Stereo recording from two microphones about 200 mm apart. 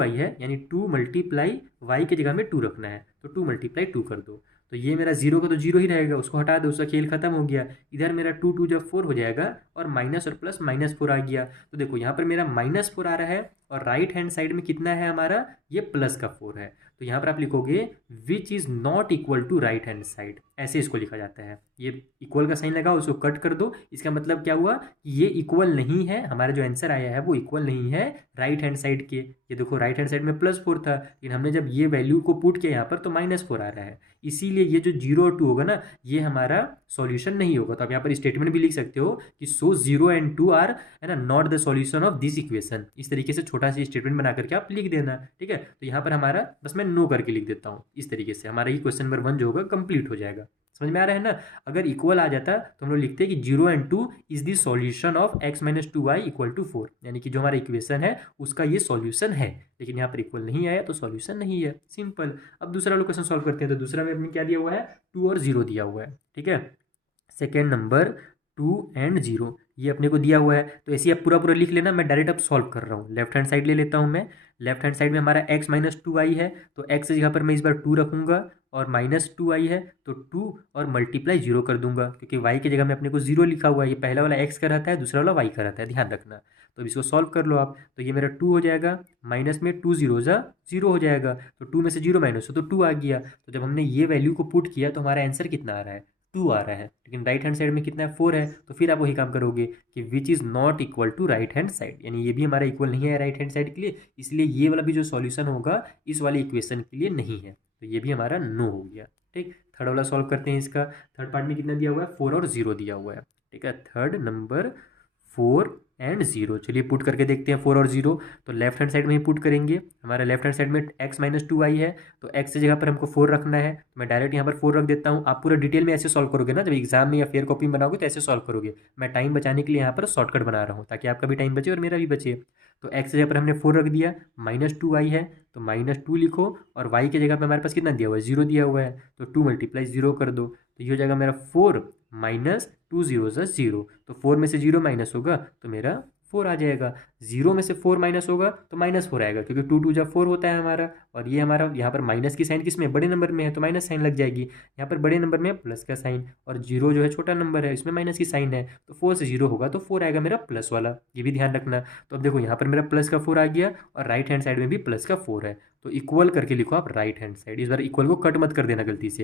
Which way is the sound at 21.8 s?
50° left (ahead or behind).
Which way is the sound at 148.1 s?
45° left (ahead or behind).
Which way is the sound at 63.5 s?
50° left (ahead or behind).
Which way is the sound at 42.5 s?
50° left (ahead or behind).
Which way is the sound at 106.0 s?
45° left (ahead or behind).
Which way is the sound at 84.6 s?
50° left (ahead or behind).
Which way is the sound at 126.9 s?
45° left (ahead or behind).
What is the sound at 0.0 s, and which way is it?
Speech, 55° left (ahead or behind).